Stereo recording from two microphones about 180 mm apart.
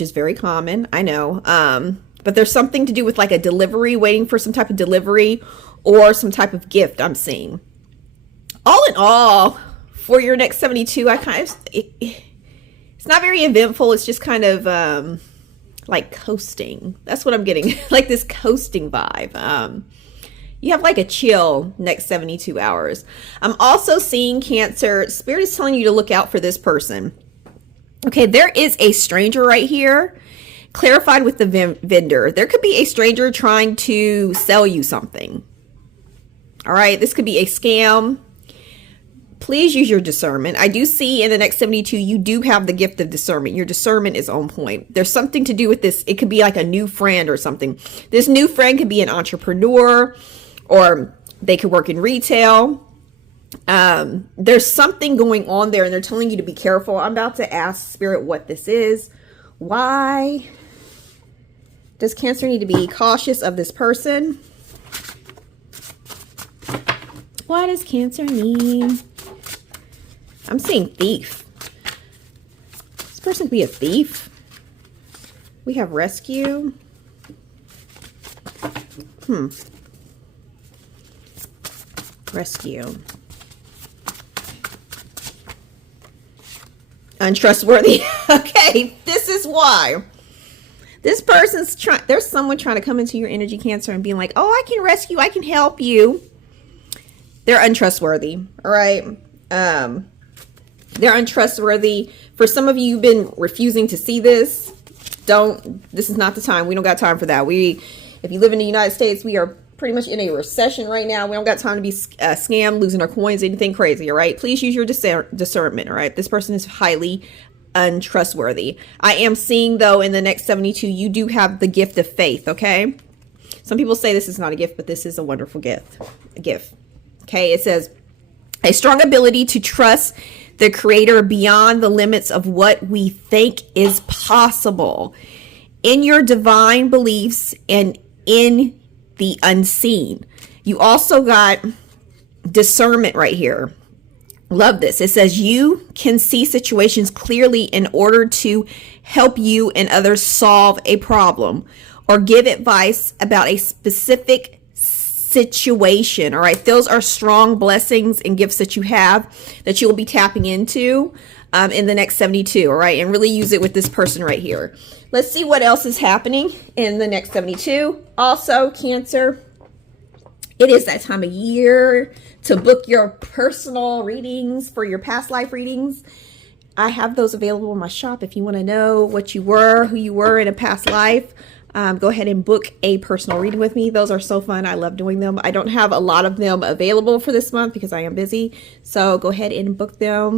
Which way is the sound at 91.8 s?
35° right (ahead or behind).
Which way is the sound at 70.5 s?
35° right (ahead or behind).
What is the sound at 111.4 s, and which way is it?
A woman's voice, 10° right (ahead or behind).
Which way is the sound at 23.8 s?
40° right (ahead or behind).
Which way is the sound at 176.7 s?
25° right (ahead or behind).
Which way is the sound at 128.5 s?
60° right (ahead or behind).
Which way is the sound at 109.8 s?
20° left (ahead or behind).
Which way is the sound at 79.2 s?
35° right (ahead or behind).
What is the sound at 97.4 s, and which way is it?
A woman's voice, 45° right (ahead or behind).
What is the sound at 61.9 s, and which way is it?
Speech, 15° right (ahead or behind).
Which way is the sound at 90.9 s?
75° right (ahead or behind).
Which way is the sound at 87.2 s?
35° right (ahead or behind).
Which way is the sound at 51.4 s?
40° right (ahead or behind).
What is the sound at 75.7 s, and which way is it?
Speech, 30° right (ahead or behind).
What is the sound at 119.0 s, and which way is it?
A woman's voice, 35° right (ahead or behind).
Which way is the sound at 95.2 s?
40° right (ahead or behind).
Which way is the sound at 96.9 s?
45° right (ahead or behind).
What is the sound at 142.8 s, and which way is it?
A woman's voice, 50° right (ahead or behind).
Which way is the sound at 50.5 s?
35° right (ahead or behind).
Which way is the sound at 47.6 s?
45° right (ahead or behind).